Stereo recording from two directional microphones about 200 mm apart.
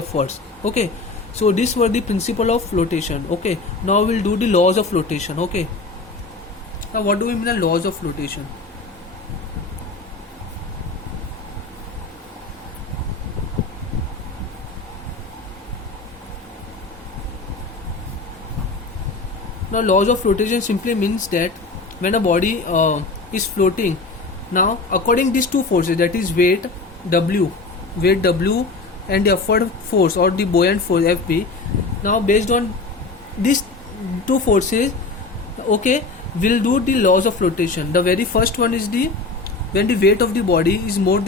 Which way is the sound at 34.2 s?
40° left (ahead or behind).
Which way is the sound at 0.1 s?
35° left (ahead or behind).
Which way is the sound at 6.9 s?
45° left (ahead or behind).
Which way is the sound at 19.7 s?
40° left (ahead or behind).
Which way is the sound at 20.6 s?
40° left (ahead or behind).